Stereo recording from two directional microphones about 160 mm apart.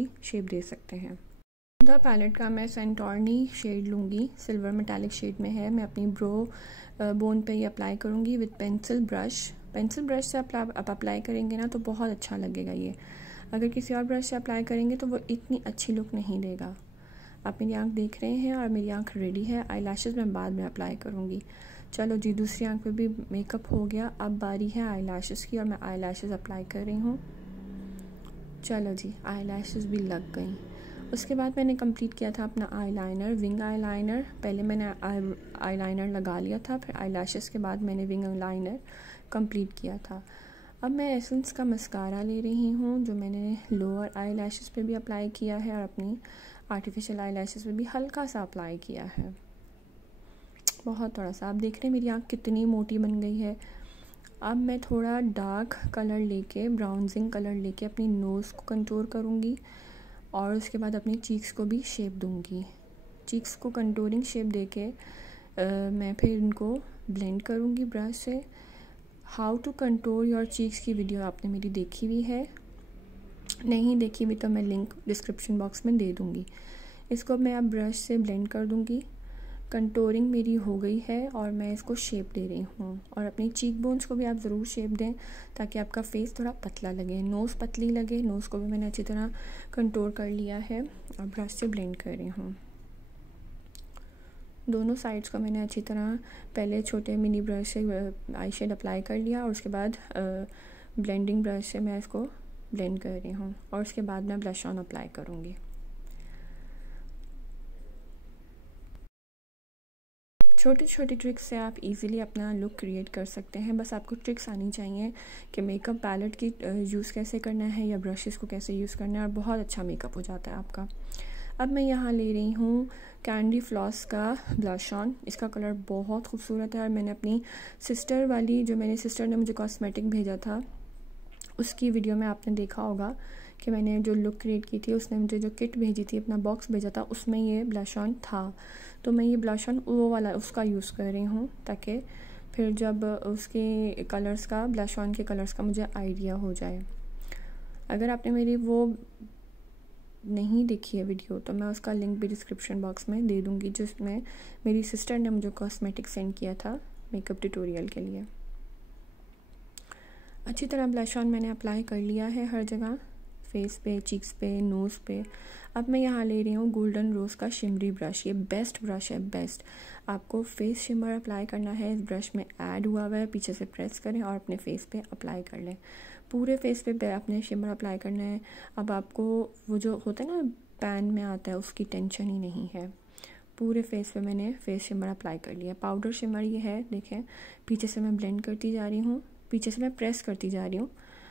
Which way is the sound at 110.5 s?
15° right (ahead or behind).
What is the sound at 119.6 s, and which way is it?
Speech, 15° right (ahead or behind).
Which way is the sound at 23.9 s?
20° right (ahead or behind).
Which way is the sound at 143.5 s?
15° right (ahead or behind).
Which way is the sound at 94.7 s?
15° right (ahead or behind).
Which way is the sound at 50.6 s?
20° right (ahead or behind).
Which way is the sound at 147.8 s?
20° right (ahead or behind).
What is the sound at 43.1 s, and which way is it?
A woman's voice, 20° right (ahead or behind).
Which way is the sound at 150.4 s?
20° right (ahead or behind).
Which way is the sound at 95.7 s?
15° right (ahead or behind).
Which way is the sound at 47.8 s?
20° right (ahead or behind).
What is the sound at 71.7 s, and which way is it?
Speech, 20° right (ahead or behind).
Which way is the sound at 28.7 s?
20° right (ahead or behind).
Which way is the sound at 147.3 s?
15° right (ahead or behind).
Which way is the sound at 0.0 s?
15° right (ahead or behind).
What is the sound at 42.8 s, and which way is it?
Speech, 10° right (ahead or behind).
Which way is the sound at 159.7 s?
15° right (ahead or behind).